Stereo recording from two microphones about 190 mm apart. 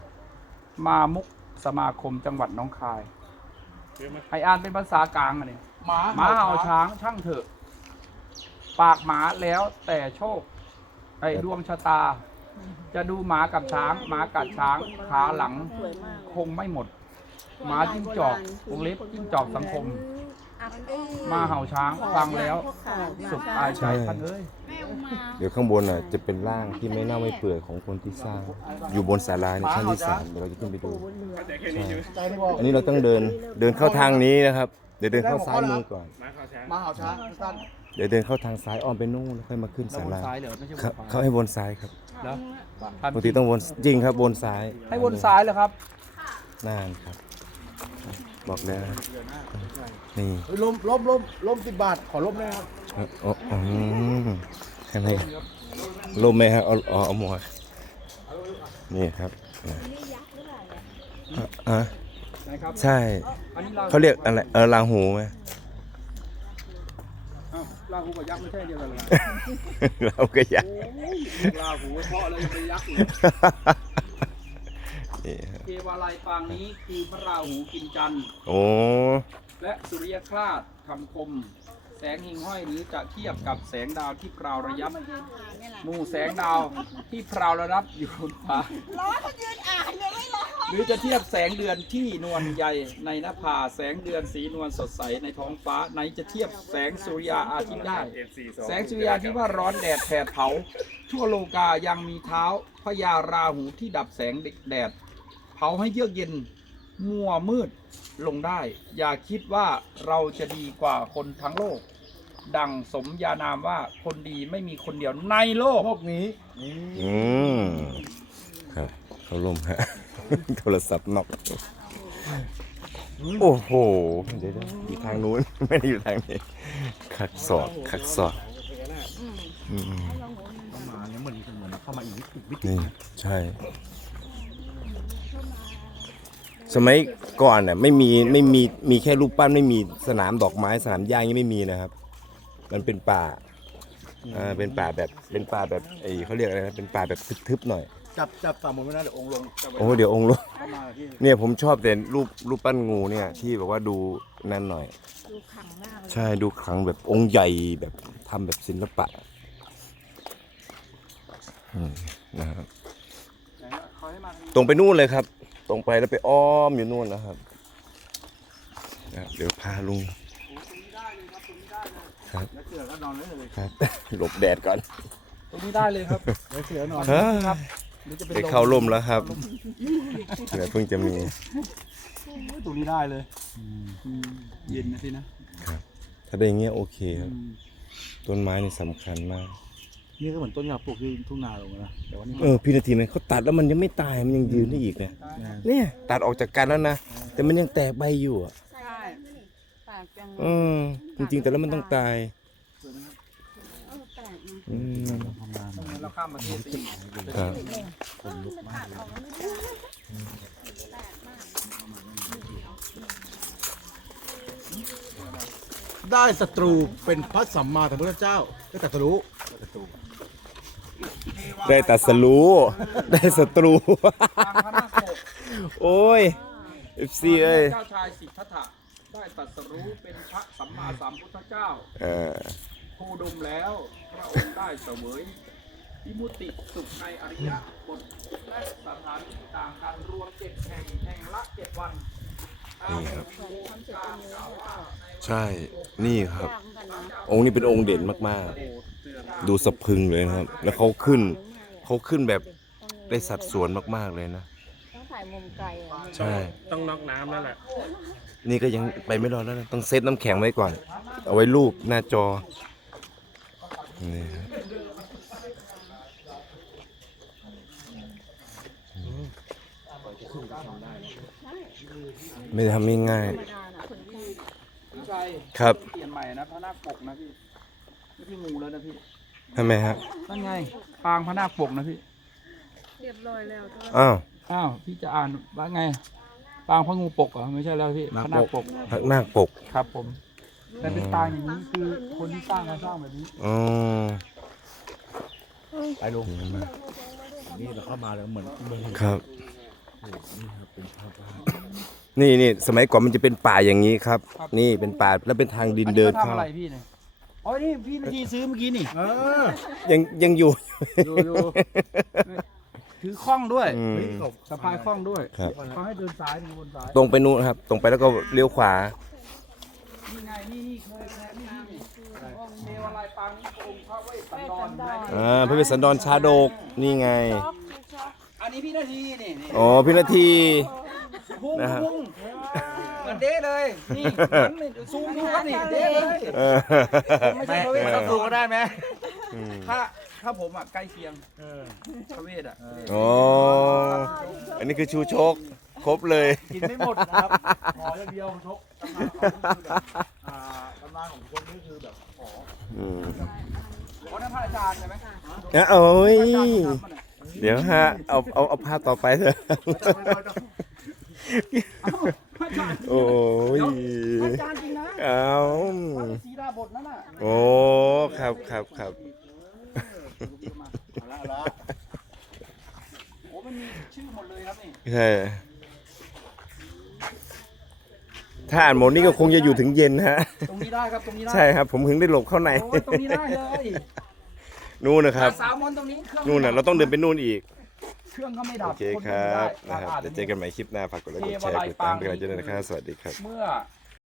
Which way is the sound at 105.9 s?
15° left (ahead or behind).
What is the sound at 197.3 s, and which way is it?
Speech, 20° left (ahead or behind).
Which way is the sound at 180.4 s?
Centre (ahead or behind).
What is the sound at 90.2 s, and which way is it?
Speech, centre (ahead or behind).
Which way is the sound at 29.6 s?
20° right (ahead or behind).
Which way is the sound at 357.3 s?
15° left (ahead or behind).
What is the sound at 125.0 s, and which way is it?
Speech, 15° left (ahead or behind).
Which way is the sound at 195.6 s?
10° left (ahead or behind).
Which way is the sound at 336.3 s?
20° left (ahead or behind).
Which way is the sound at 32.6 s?
25° left (ahead or behind).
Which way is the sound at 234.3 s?
20° left (ahead or behind).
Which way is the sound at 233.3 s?
55° right (ahead or behind).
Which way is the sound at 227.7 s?
65° right (ahead or behind).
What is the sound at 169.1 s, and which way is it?
Bird, centre (ahead or behind).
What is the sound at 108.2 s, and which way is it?
Speech, 15° left (ahead or behind).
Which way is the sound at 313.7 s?
15° left (ahead or behind).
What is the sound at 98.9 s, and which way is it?
Speech, 20° left (ahead or behind).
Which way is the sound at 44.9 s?
10° right (ahead or behind).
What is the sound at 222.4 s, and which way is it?
Speech, 15° left (ahead or behind).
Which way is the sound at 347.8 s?
25° left (ahead or behind).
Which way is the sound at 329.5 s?
20° left (ahead or behind).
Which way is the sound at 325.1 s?
35° left (ahead or behind).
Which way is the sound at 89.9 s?
20° left (ahead or behind).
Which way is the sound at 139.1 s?
25° left (ahead or behind).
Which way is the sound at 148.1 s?
Centre (ahead or behind).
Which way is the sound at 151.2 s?
20° left (ahead or behind).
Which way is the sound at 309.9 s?
35° left (ahead or behind).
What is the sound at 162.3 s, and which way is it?
Dog, centre (ahead or behind).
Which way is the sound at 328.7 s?
20° right (ahead or behind).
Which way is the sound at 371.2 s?
20° left (ahead or behind).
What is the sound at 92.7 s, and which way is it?
Speech, centre (ahead or behind).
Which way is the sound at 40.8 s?
20° left (ahead or behind).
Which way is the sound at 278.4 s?
Centre (ahead or behind).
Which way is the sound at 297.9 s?
50° left (ahead or behind).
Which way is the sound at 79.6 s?
Centre (ahead or behind).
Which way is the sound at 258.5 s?
Centre (ahead or behind).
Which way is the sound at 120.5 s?
25° left (ahead or behind).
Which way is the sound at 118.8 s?
25° left (ahead or behind).